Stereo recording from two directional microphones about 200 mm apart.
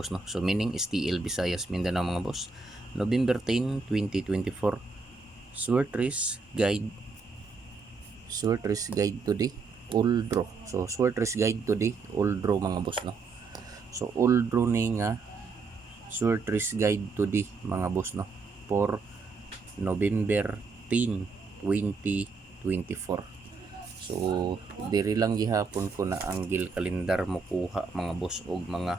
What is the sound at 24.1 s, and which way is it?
Speech, 25° right (ahead or behind).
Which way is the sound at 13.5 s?
15° right (ahead or behind).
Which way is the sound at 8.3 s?
20° right (ahead or behind).